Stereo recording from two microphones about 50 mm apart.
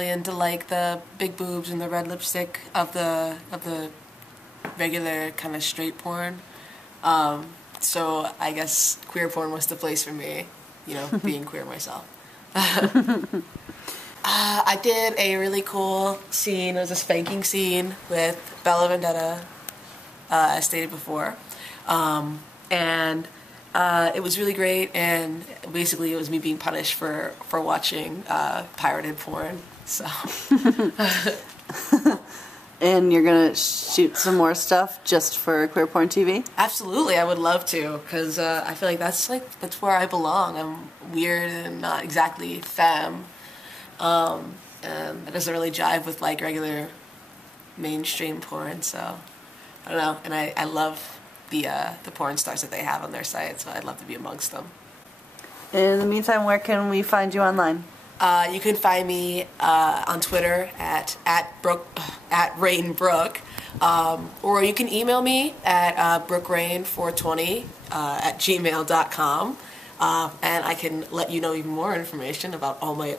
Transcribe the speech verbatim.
into like the big boobs and the red lipstick of the of the regular kind of straight porn. Um, so I guess queer porn was the place for me, you know, being queer myself. uh, I did a really cool scene. It was a spanking scene with Bella Vendetta, uh, as stated before, um, and uh, it was really great. And basically, it was me being punished for for watching uh, pirated porn. So. And you're gonna shoot some more stuff just for Queer Porn T V? Absolutely, I would love to, because uh, I feel like that's like that's where I belong. I'm weird and not exactly femme, um, and it doesn't really jive with like regular mainstream porn. So I don't know, and I, I love the uh, the porn stars that they have on their site. So I'd love to be amongst them. In the meantime, where can we find you online? Uh, you can find me uh, on Twitter at at Brooke at Rain Brooke, um, or you can email me at uh, brooke rain four twenty uh, at gmail dot com, uh, and I can let you know even more information about all my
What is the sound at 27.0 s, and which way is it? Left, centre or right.
Speech, centre.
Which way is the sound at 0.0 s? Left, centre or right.
Centre.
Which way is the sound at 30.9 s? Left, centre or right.
Centre.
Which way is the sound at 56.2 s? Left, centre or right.
Centre.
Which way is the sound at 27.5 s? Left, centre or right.
Centre.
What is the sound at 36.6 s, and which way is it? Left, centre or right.
Speech, centre.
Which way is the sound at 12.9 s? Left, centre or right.
Centre.